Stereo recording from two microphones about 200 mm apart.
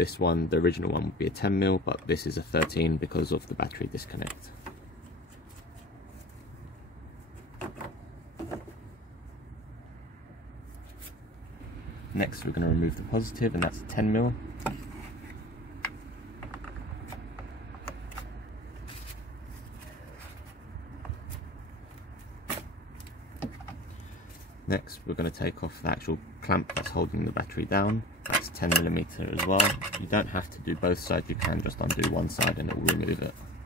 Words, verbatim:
This one, the original one, would be a ten mil, but this is a thirteen because of the battery disconnect. Next we're going to remove the positive, and that's a ten mil. Next we're going to take off the actual clamp that's holding the battery down. That's ten millimeter as well. You don't have to do both sides, you can just undo one side and it will remove it.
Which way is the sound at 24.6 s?
50° left (ahead or behind).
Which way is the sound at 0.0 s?
50° left (ahead or behind).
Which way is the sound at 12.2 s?
50° left (ahead or behind).